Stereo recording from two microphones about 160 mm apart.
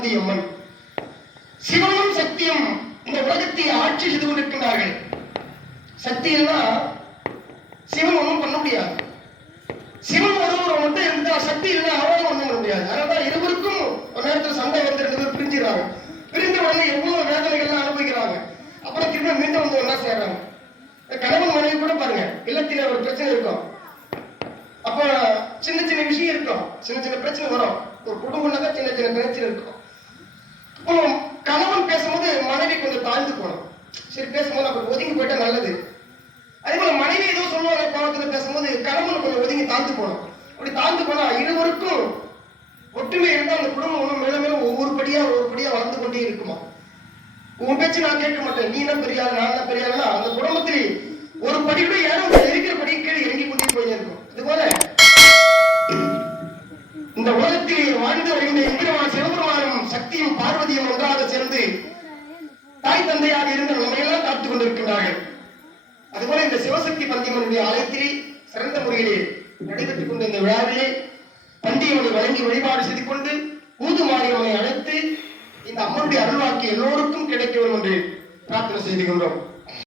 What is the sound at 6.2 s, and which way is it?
Speech, centre (ahead or behind).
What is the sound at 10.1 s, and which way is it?
A man's voice, centre (ahead or behind).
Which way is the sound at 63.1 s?
5° right (ahead or behind).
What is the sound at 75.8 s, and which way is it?
A man's voice, 5° right (ahead or behind).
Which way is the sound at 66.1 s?
5° right (ahead or behind).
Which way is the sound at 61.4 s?
5° right (ahead or behind).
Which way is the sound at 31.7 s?
Centre (ahead or behind).